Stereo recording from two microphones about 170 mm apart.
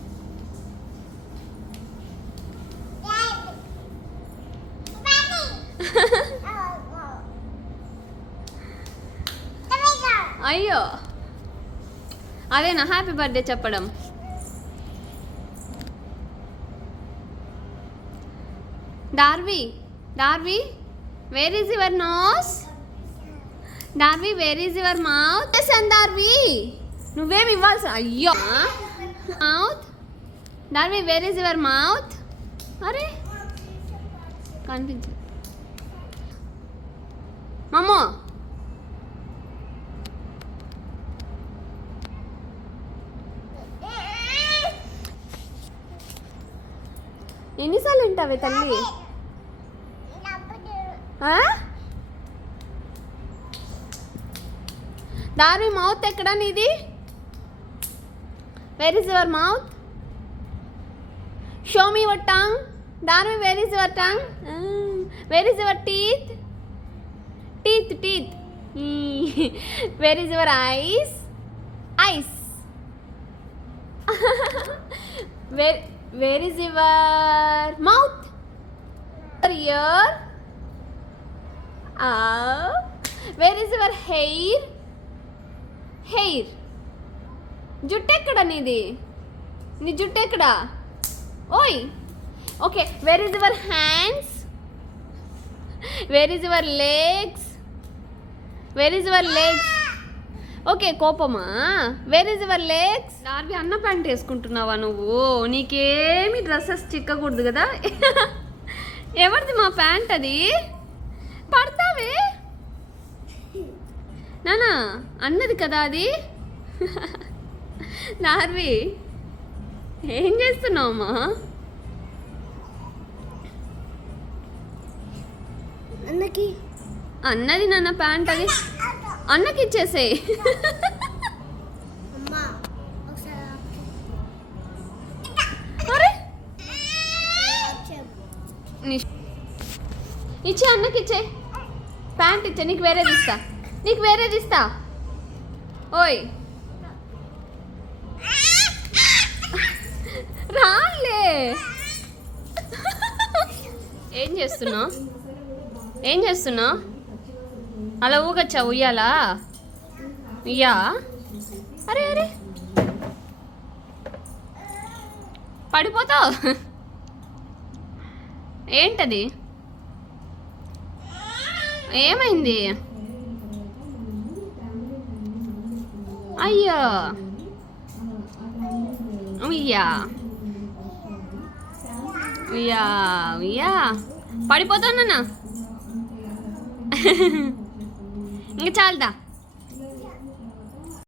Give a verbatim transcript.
అయ్యో అదేనా happy birthday చెప్పడం? డార్వి డార్వి where is your nose? డార్వి where is your mouth? డార్వి నువ్వేమి ఇవ్వాల్సి? అయ్యో mouth. డార్వి where is your mouth? అరే కనిపించదు మమ్మో. ఎన్నిసార్లు వింటావే తల్లి? డార్వి మౌత్ ఎక్కడా నీది? Where is your mouth? Show me your tongue. డార్వి where is your tongue? Where is your teeth? Teeth teeth. Where is your eyes? Ice. Wear Where is your mouth? Your ear? Ah. Where is your hair? Hair. జుట్టు ఎక్కడ నీది? నీ జుట్టు ఎక్కడ? ఓయ్. Okay. Where is your hands? Where is your legs? Where is your legs? Okay కోపమా? Where is your legs? డార్వి అన్న pant వేసుకుంటున్నావా నువ్వు? నీకేమి డ్రెస్సెస్ చిక్కకూడదు కదా. ఎవరిది మా ప్యాంట్ అది? పడతావే నానా, అన్నది కదా అది. డార్వి ఏం చేస్తున్నావమ్మా? అన్నకి అన్నది నాన్న ప్యాంట్ అది. అన్నకి ఇచ్చేసే. ఇచ్చే అన్నకి ఇచ్చే ప్యాంట్ ఇచ్చే. నీకు వేరేది ఇస్తా, నీకు వేరేది ఇస్తా. ఓయ్ రాలే. ఏం చేస్తున్నావు? ఏం చేస్తున్నావు? అలా ఊగచ్చా ఉయ్యాలా? ఉయ్యా. అరే అరే పడిపోతావు. ఏంటది? ఏమైంది? అయ్యో ఉయ్యా ఉయ్యా ఉయ్యా. పడిపోతానన్నా. ఇంకా చాలుదా?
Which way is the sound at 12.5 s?
Centre (ahead or behind).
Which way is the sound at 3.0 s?
5° left (ahead or behind).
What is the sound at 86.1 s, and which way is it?
Female singing, 35° left (ahead or behind).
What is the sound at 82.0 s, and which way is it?
Female singing, 30° left (ahead or behind).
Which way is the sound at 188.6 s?
Centre (ahead or behind).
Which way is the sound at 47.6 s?
20° left (ahead or behind).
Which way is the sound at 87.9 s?
30° left (ahead or behind).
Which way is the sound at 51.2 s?
15° left (ahead or behind).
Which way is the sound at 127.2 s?
Centre (ahead or behind).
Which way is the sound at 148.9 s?
5° right (ahead or behind).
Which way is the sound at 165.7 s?
Centre (ahead or behind).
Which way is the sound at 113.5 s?
30° right (ahead or behind).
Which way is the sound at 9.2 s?
5° left (ahead or behind).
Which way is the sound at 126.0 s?
45° right (ahead or behind).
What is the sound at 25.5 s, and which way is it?
A child's voice, 20° left (ahead or behind).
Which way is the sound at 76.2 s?
30° left (ahead or behind).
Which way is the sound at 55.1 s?
5° left (ahead or behind).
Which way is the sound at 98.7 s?
Centre (ahead or behind).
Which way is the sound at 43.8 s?
Centre (ahead or behind).